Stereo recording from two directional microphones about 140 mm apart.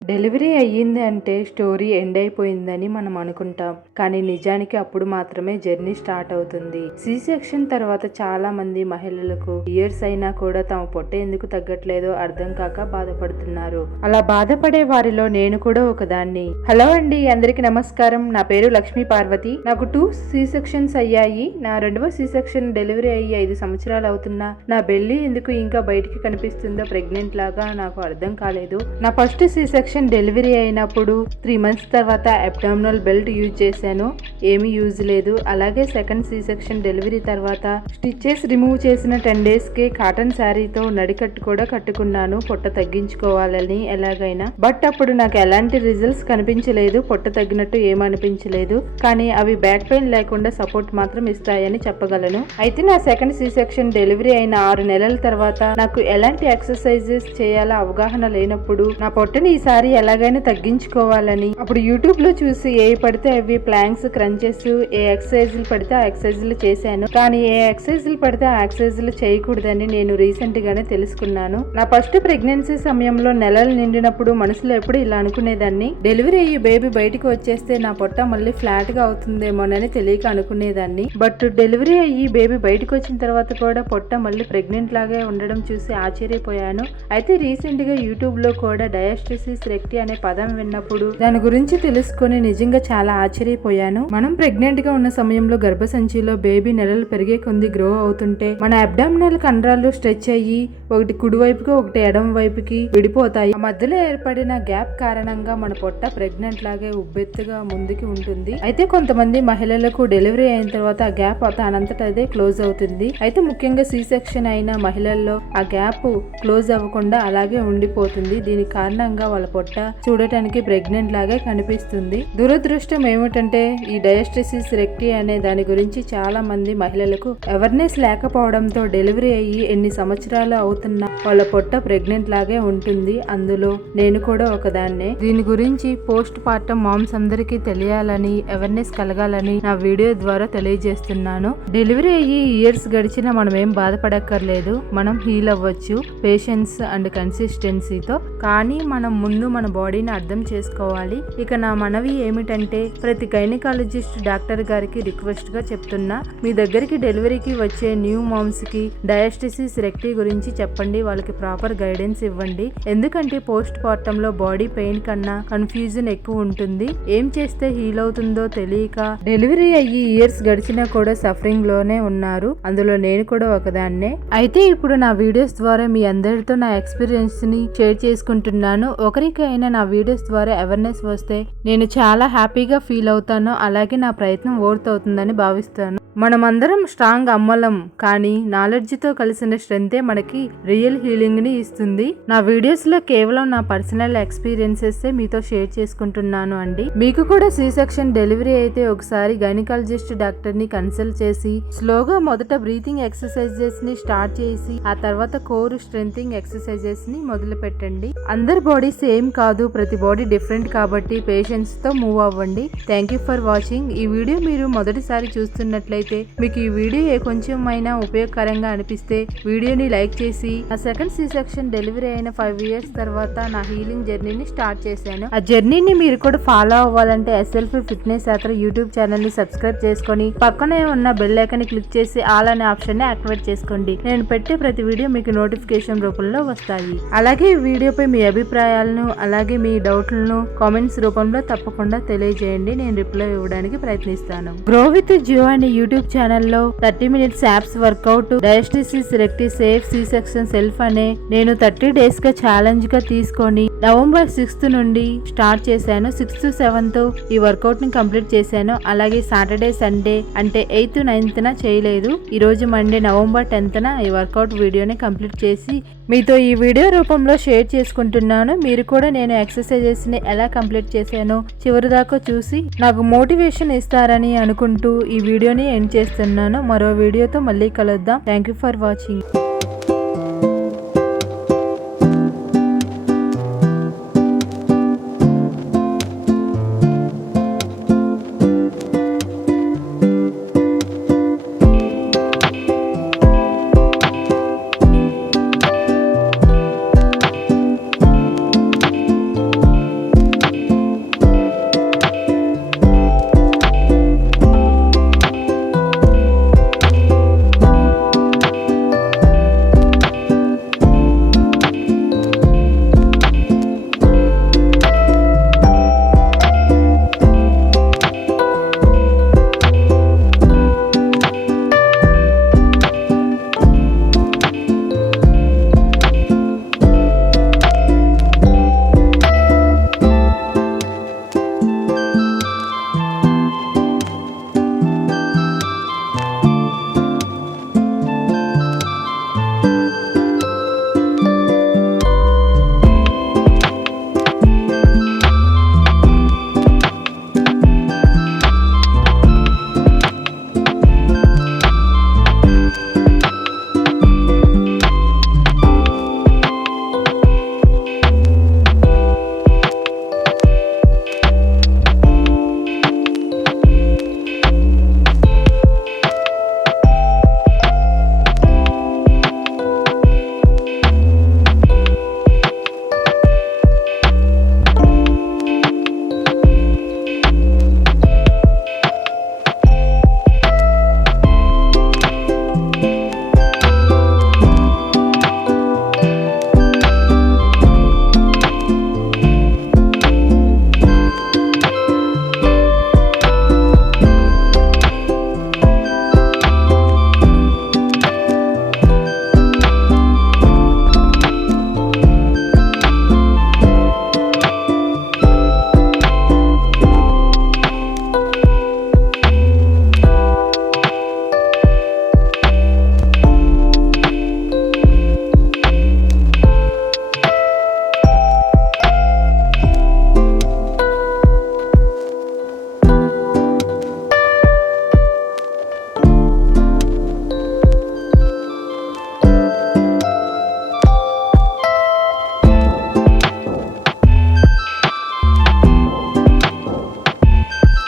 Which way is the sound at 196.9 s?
30° right (ahead or behind).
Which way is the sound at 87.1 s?
35° right (ahead or behind).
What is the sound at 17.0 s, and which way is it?
A woman's voice, 35° right (ahead or behind).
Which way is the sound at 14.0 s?
40° right (ahead or behind).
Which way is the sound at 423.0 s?
Centre (ahead or behind).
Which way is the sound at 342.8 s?
Centre (ahead or behind).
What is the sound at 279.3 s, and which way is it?
Music, centre (ahead or behind).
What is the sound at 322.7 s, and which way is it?
Music, centre (ahead or behind).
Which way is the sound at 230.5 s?
20° right (ahead or behind).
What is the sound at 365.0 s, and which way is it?
Music, centre (ahead or behind).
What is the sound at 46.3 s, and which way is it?
A woman's voice, 35° right (ahead or behind).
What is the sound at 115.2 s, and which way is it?
A woman's voice, 35° right (ahead or behind).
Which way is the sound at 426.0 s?
Centre (ahead or behind).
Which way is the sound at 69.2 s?
35° right (ahead or behind).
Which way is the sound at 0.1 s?
30° right (ahead or behind).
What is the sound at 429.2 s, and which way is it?
Music, centre (ahead or behind).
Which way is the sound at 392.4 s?
Centre (ahead or behind).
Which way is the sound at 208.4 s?
25° right (ahead or behind).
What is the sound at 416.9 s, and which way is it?
Music, 5° left (ahead or behind).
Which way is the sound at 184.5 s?
25° right (ahead or behind).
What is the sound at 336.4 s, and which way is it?
Music, centre (ahead or behind).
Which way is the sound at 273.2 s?
35° right (ahead or behind).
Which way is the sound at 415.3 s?
Centre (ahead or behind).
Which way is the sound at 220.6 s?
30° right (ahead or behind).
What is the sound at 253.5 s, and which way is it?
A woman's voice, 40° right (ahead or behind).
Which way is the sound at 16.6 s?
45° right (ahead or behind).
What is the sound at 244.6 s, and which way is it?
A woman's voice, 45° right (ahead or behind).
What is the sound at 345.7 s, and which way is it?
Music, centre (ahead or behind).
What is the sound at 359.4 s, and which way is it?
Music, centre (ahead or behind).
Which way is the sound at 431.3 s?
Centre (ahead or behind).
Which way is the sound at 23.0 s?
20° right (ahead or behind).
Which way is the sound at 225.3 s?
35° right (ahead or behind).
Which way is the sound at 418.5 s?
Centre (ahead or behind).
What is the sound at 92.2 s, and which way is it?
A woman's voice, 30° right (ahead or behind).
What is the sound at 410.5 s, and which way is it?
Music, 10° left (ahead or behind).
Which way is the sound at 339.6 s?
Centre (ahead or behind).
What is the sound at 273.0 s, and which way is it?
Speech, 20° right (ahead or behind).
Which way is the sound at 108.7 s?
35° right (ahead or behind).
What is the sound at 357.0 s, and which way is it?
Music, centre (ahead or behind).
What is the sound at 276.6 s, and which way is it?
A woman's voice, 35° right (ahead or behind).